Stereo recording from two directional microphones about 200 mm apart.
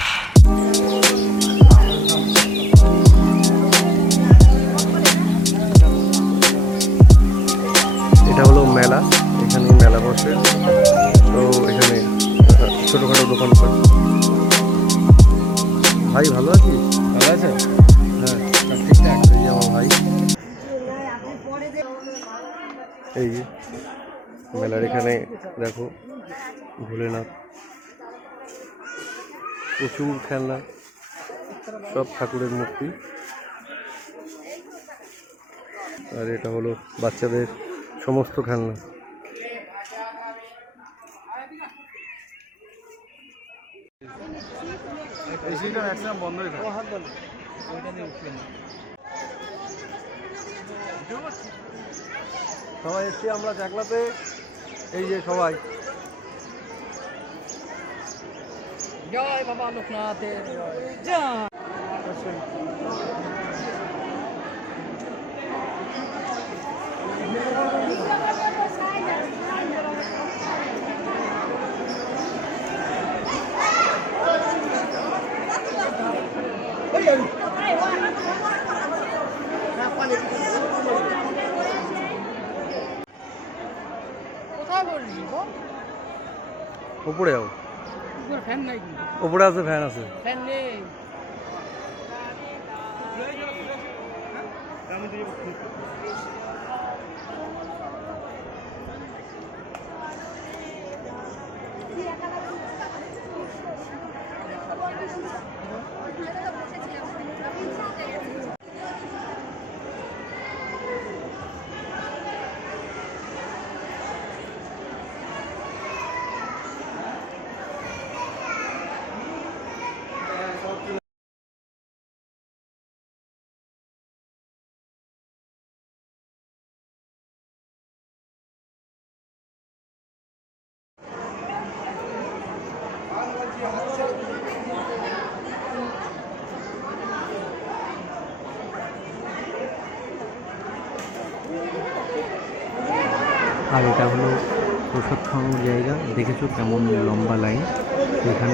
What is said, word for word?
এটা হলো মেলা, এখানে মেলা বসে, তো এখানে ছোটোখাটো দোকান করে। ভাই ভালো আছি? ভালো আছে? হ্যাঁ ঠিকঠাক। এই আমার ভাই, এই মেলার এখানে দেখো ভোলেনাথ, প্রচুর খেলনা, সব ঠাকুরের মূর্তি। আর এটা হলো বাচ্চাদের সমস্ত খেলনা। সবাই এসছি আমরা চাকলাতে, এই যে সবাই জয় বাবা লোকনাথের জয়। উপরে যাও, উপরে আছে ফ্যান আছে। আর এটা হলো প্রসাদ খাওয়ানোর জায়গা, দেখেছো কেমন লম্বা লাইন এখানে।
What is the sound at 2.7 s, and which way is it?
Music, centre (ahead or behind).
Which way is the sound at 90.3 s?
55° right (ahead or behind).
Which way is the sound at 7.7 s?
Centre (ahead or behind).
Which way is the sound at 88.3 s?
60° right (ahead or behind).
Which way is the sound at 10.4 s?
Centre (ahead or behind).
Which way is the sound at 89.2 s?
10° right (ahead or behind).